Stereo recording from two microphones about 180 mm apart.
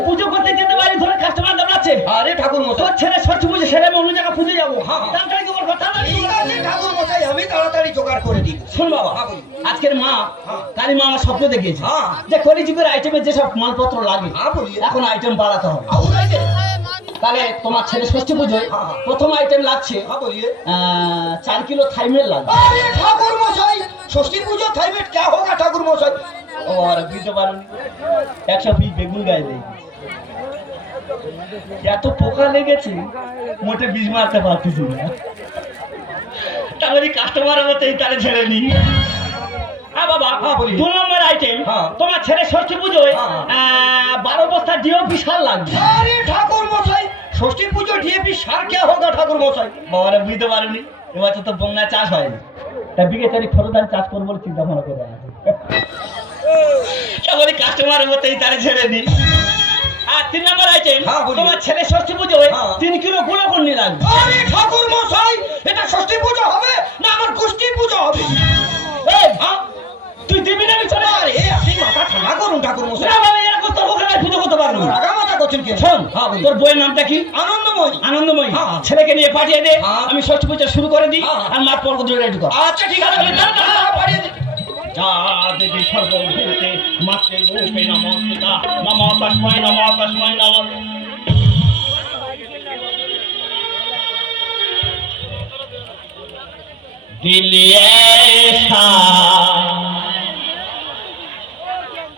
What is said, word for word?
পুজো করতে যেতে বাড়ি ধরে কাস্টমার দাঁড়াচ্ছে। আরে ঠাকুর মশাই, তোর ছেলে ষষ্ঠী পুজো সেরে আমি অন্য জায়গায় পুজো যাবো। হ্যাঁ তাড়াতাড়ি খবর কথা ঠাকুর মশাই, আমি তাড়াতাড়ি জোগাড় করে দিব। শোন বাবা, আজকের মা কালী মা আমার স্বপ্ন দেখিয়েছে যে কলিযুগের আইটেমের যেসব মালপত্র লাগে এখন আইটেম বাড়াতে হবে। তাহলে তোমার ছেলে ষষ্ঠী পুজোয় প্রথম আইটেম লাগছে চার কিলো থাইমেল লাগবে। ঠাকুর মশাই ষষ্ঠী পুজো থাইমেল কে হোগা ঠাকুর মশাই? और বুঝতে পারেন একশো পিস বেগুন গায়ে দেয়, এত পোকা লেগেছে মোটে বীজ মারতে পারতেছি না। তাহলে কাস্টমারের মতোই তাহলে ছেড়ে নি। হ্যাঁ বাবা, দু নম্বর আইটেম তোমার ছেলে ষষ্ঠী পুজোয় বারো বস্তা ডিওপি সার লাগবে। আরে ঠাকুর মশাই ষষ্ঠী পুজো ডিওপি সার কে হোগা ঠাকুর মশাই? বাবারা বুঝতে পারেনি, এবার তো বন্যা চাষ হয় তা বিঘে চারি খরদান চাষ করবো বলে চিন্তা ভাবনা করে আছে। তাহলে কাস্টমারের মতোই তাহলে ছেড়ে নি। আর তিন নম্বর আইটেম তোমার ছেলে ষষ্ঠী পুজোয় তিন কিলো গুঁড়ো কন্নি লাগবে। আরে ঠাকুর মশাই এটা ষষ্ঠী পুজো হবে না আমার গোষ্ঠী পুজো হবে? তুই দিবি না? চলে আরে আপনি মাথা ঠান্ডা করুন ঠাকুর মশাই। না বাবা এরকম তো ওখানে পুজো করতে পারবো না। আগা মাথা করছেন কি? শোন তোর বইয়ের নামটা কি? আনন্দময়ী। আনন্দময়ী ছেলেকে নিয়ে পাঠিয়ে দে, আমি ষষ্ঠী পুজো শুরু করে দিই আর মার পর রেডি কর। আচ্ছা ঠিক আছে, আমি পাঠিয়ে দিই। যা দেবী সর্বভূতে মাতৃ রূপে নমস্তুতা নমো তস্মৈ নমো তস্মৈ নমঃ। দিলিয়ে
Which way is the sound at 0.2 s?
10° left (ahead or behind).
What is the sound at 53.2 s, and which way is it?
A man's voice, 15° left (ahead or behind).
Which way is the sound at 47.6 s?
20° left (ahead or behind).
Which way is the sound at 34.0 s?
20° left (ahead or behind).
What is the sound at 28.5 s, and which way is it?
Music, 20° left (ahead or behind).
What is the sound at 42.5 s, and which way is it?
Speech, 45° left (ahead or behind).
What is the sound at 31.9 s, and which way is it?
Music, 20° left (ahead or behind).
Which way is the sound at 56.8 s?
20° left (ahead or behind).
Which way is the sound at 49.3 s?
45° left (ahead or behind).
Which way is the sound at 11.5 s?
15° left (ahead or behind).